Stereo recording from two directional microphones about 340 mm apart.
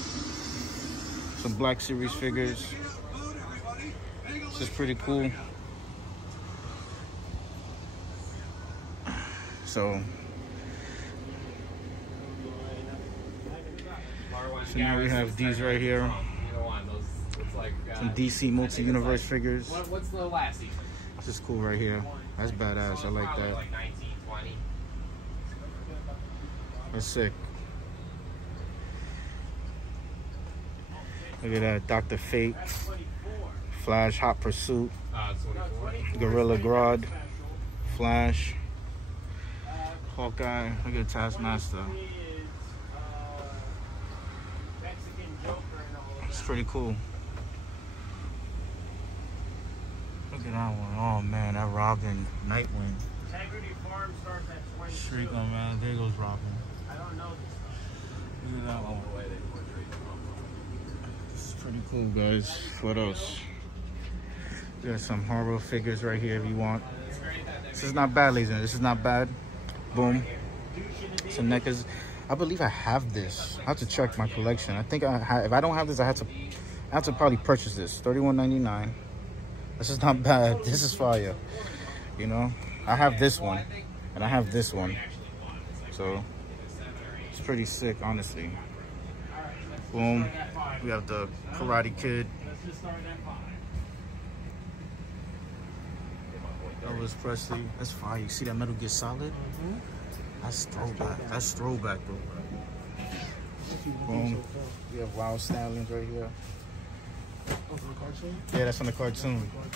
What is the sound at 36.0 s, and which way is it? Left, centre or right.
Speech, centre.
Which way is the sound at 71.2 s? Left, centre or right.
Centre.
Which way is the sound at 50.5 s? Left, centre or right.
Centre.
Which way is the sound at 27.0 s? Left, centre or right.
Centre.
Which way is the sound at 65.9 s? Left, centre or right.
Centre.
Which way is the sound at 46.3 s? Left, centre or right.
Centre.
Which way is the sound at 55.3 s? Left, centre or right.
Centre.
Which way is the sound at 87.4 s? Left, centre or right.
Centre.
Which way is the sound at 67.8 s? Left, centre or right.
Centre.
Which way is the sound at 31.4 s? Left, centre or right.
Centre.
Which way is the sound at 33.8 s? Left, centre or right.
Centre.